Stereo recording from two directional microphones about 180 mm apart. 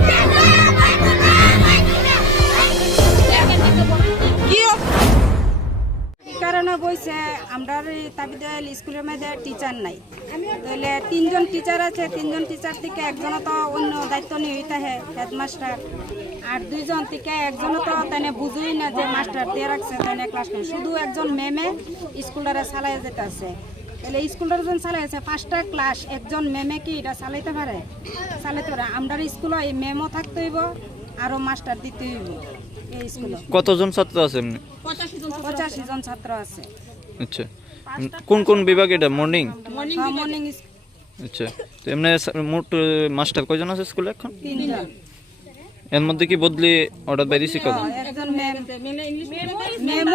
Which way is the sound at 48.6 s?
40° left (ahead or behind).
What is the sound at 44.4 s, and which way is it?
A man's voice, 20° right (ahead or behind).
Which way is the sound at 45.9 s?
5° right (ahead or behind).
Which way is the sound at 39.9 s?
15° right (ahead or behind).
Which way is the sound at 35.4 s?
15° right (ahead or behind).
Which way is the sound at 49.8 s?
20° right (ahead or behind).